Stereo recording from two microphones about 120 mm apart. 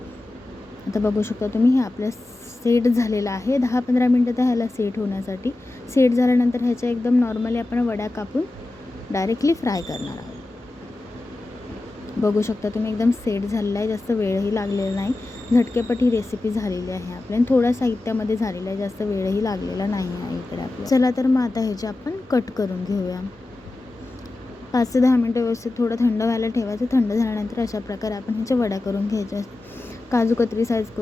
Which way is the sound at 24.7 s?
30° left (ahead or behind).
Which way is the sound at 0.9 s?
25° left (ahead or behind).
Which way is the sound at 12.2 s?
25° left (ahead or behind).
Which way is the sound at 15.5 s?
20° left (ahead or behind).